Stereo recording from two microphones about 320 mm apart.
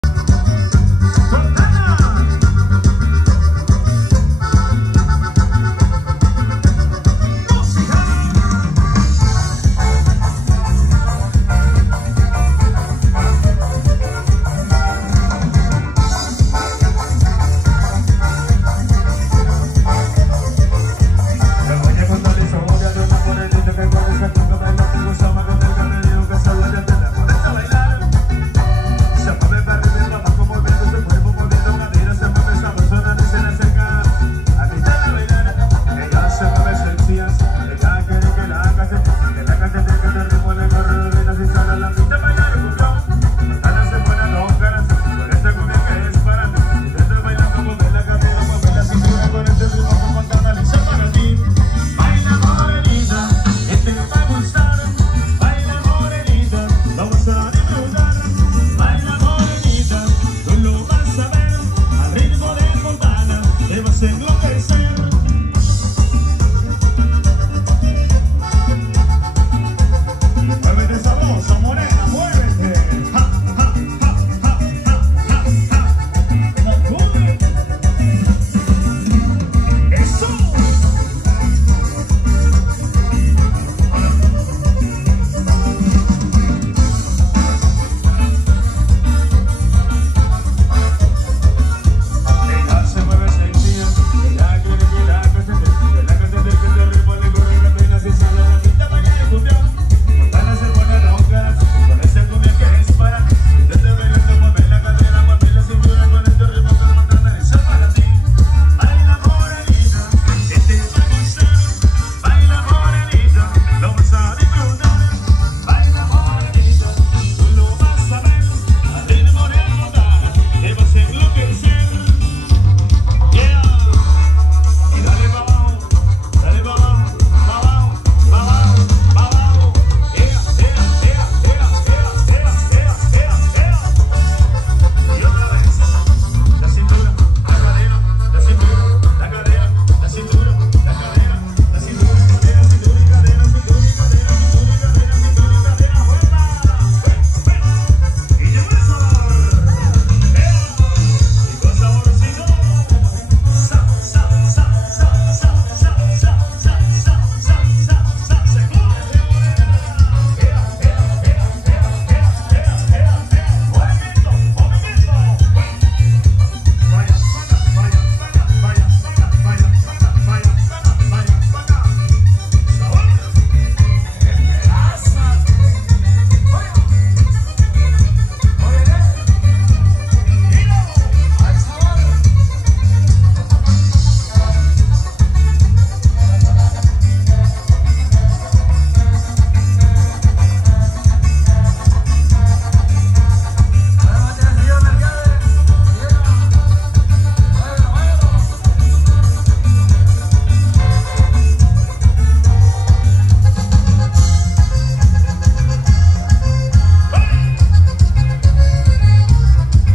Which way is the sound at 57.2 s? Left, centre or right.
Right.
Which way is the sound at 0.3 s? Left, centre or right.
Centre.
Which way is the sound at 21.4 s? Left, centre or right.
Centre.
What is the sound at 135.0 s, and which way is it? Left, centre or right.
Music, centre.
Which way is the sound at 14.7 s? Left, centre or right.
Centre.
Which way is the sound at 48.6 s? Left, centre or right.
Centre.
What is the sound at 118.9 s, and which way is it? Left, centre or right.
Music, centre.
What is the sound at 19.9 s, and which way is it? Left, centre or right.
Music, centre.